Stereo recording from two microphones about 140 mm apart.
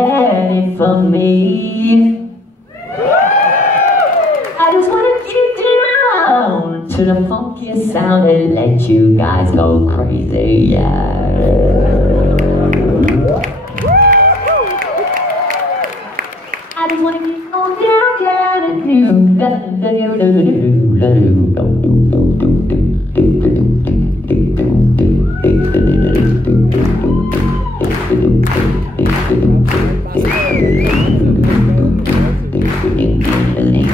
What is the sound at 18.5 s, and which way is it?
Music, 15° left (ahead or behind).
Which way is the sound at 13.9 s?
90° right.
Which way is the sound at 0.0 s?
15° left (ahead or behind).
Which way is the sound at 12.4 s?
70° right (ahead or behind).